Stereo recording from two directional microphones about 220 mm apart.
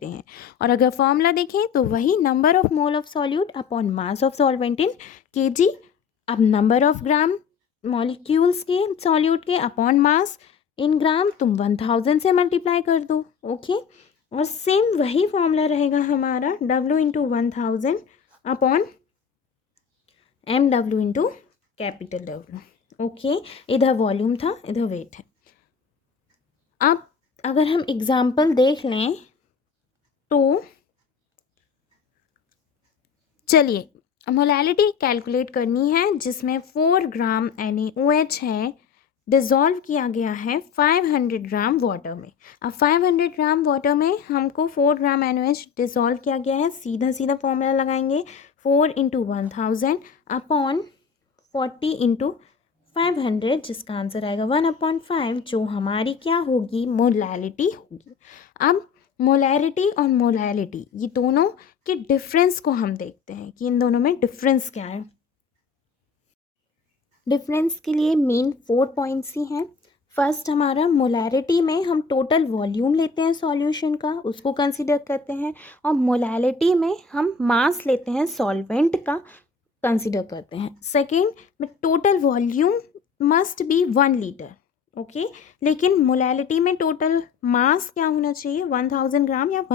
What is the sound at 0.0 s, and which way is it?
Speech, 40° left (ahead or behind).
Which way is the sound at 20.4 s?
25° left (ahead or behind).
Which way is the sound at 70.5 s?
25° left (ahead or behind).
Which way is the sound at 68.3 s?
15° left (ahead or behind).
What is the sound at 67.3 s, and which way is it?
Speech, 10° left (ahead or behind).